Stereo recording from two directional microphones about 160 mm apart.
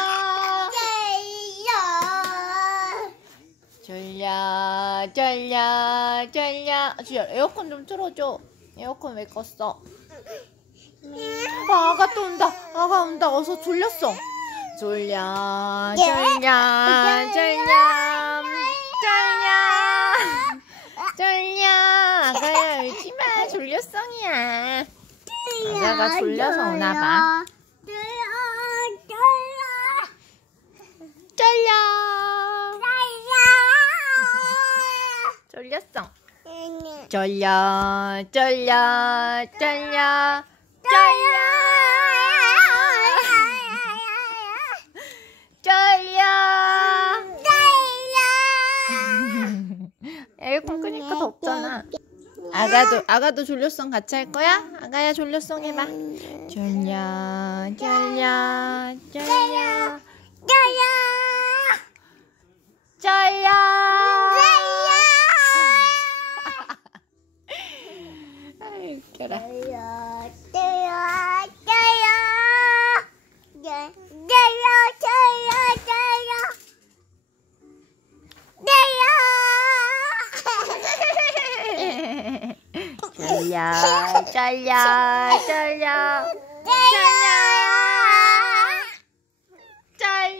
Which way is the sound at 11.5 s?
15° left (ahead or behind).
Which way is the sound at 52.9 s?
70° left (ahead or behind).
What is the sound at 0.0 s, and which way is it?
Child singing, 15° left (ahead or behind).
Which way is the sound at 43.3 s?
5° left (ahead or behind).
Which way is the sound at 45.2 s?
20° left (ahead or behind).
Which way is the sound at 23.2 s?
25° left (ahead or behind).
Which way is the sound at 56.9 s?
25° left (ahead or behind).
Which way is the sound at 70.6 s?
10° left (ahead or behind).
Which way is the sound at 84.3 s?
Centre (ahead or behind).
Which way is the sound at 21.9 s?
25° left (ahead or behind).